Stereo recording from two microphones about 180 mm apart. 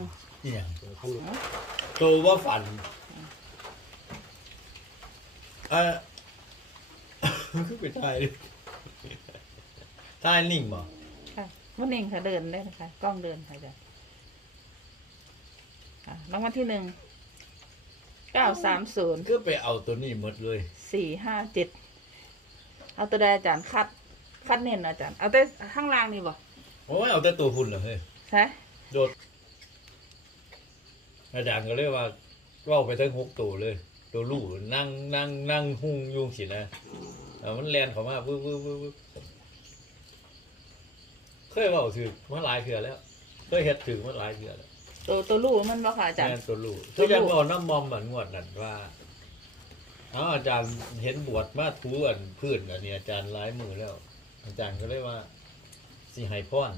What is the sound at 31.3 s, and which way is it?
A man's voice, 45° left (ahead or behind).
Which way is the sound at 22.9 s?
45° right (ahead or behind).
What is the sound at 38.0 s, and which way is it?
Speech, 45° left (ahead or behind).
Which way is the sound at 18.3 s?
45° right (ahead or behind).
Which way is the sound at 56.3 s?
45° left (ahead or behind).